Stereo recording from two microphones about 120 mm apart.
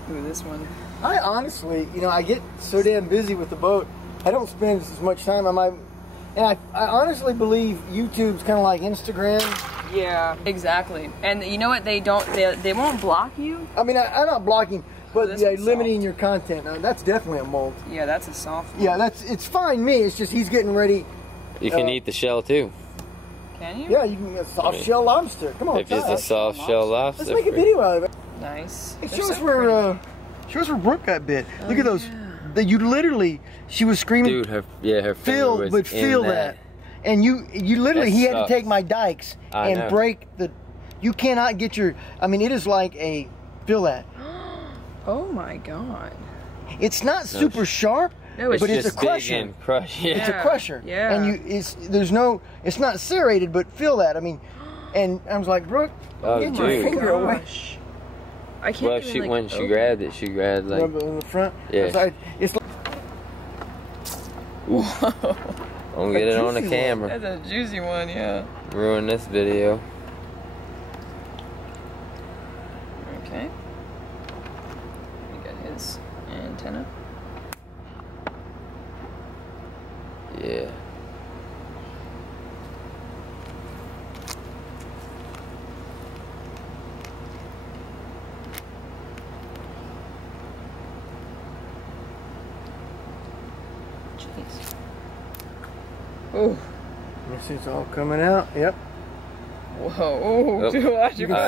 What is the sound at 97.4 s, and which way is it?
Speech, 15° left (ahead or behind).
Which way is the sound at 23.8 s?
15° left (ahead or behind).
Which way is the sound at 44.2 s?
Centre (ahead or behind).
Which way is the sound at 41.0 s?
10° left (ahead or behind).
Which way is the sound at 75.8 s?
5° left (ahead or behind).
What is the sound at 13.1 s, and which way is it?
Speech, 15° left (ahead or behind).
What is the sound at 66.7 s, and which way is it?
Speech, centre (ahead or behind).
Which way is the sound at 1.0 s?
20° left (ahead or behind).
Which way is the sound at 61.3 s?
20° left (ahead or behind).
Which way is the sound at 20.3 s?
15° left (ahead or behind).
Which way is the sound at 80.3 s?
5° left (ahead or behind).